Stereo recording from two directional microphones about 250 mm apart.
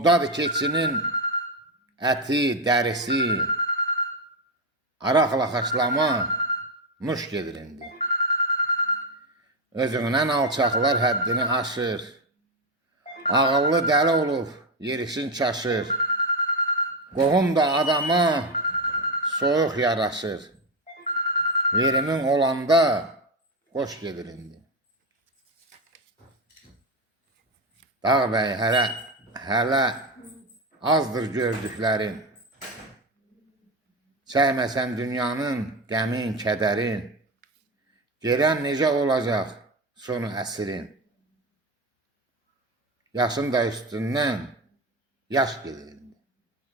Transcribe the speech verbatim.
Dadır keçinin əti, dərisi, araqla xaçlama nuş gedir indi. Özündən alçaqlar həddini aşır. Ağıllı dəli olub, yerisin çaşır. Qohum da adama soyuq yaraşır. Verimin olanda qoş gedir indi. Dağ bəy hələ, hələ azdır gördüklərin. Çəkməsən dünyanın qəmin, kədərin. Gələn necə olacaq sonu əsrin. Yaşın da üstündən yaş gedir.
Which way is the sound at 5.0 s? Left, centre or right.
Centre.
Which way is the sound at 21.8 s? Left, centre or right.
Centre.